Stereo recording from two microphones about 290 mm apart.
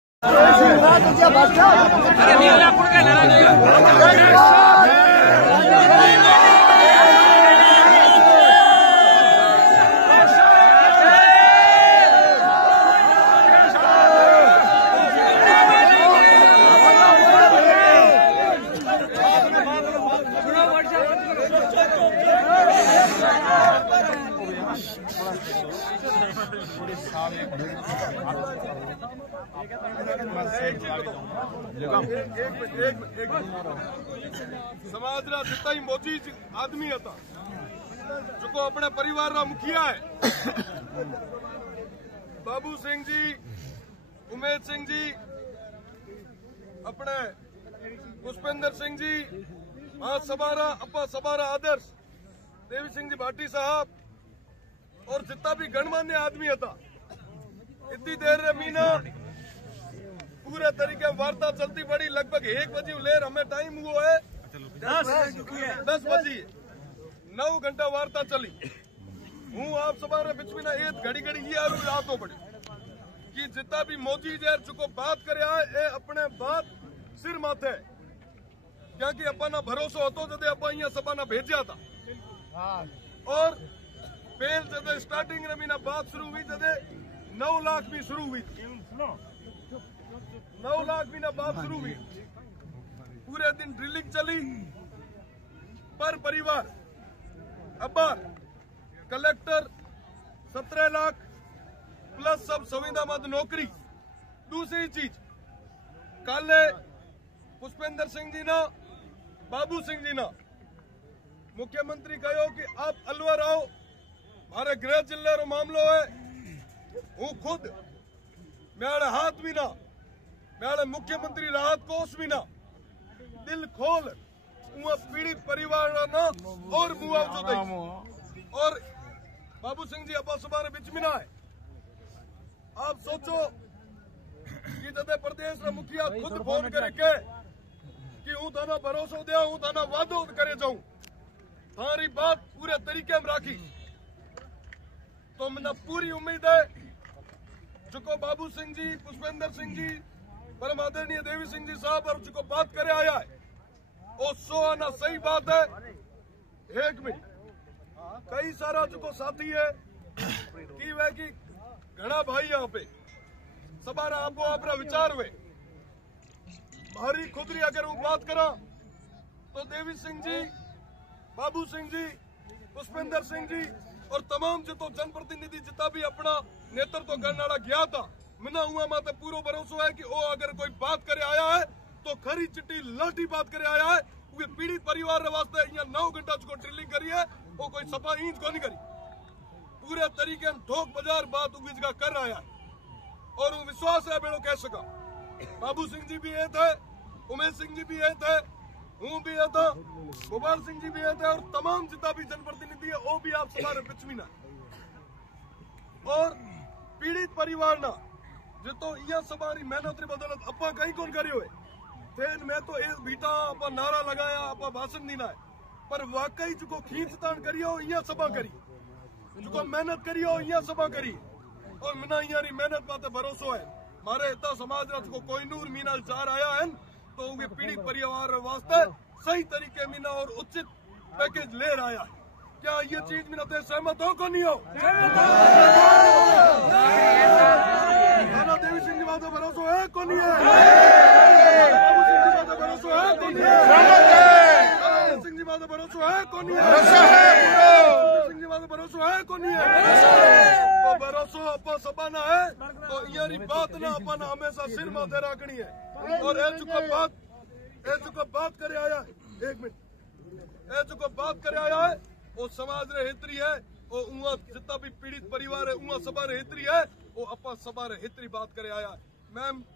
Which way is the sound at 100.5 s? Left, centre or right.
Centre.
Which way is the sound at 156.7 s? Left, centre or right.
Centre.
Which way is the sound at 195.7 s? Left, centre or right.
Centre.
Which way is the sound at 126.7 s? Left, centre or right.
Centre.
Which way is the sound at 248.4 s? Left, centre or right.
Centre.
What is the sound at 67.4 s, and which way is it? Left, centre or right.
Speech, centre.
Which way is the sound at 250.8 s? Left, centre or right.
Centre.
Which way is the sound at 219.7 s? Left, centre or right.
Centre.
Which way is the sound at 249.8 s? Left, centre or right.
Left.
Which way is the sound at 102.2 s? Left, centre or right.
Centre.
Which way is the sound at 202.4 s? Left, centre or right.
Centre.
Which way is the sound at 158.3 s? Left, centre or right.
Centre.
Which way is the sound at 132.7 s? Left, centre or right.
Centre.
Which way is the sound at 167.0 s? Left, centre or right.
Centre.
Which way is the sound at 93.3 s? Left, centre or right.
Centre.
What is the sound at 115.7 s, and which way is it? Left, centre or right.
A man's voice, centre.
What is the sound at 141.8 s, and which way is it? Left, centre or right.
Speech, centre.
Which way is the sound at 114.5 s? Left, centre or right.
Centre.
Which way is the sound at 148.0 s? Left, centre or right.
Centre.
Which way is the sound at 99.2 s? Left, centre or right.
Centre.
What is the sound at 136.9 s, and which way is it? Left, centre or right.
Speech, centre.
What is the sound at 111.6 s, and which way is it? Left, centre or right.
A man's voice, centre.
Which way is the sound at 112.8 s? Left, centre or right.
Centre.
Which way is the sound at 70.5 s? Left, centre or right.
Centre.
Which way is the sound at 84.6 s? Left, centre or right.
Centre.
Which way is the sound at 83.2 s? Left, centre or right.
Centre.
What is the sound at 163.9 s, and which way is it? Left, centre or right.
Speech, centre.